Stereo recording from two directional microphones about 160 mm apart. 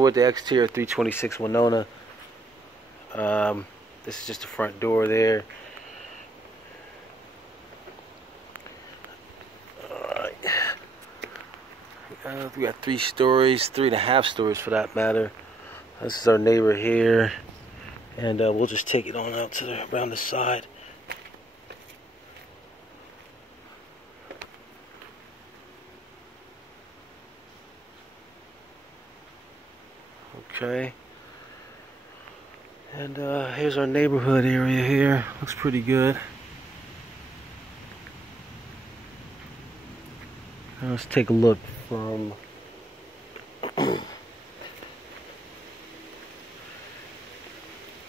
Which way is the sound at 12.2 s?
15° right (ahead or behind).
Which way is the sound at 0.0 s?
25° right (ahead or behind).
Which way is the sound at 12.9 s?
35° right (ahead or behind).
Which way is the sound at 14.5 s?
15° right (ahead or behind).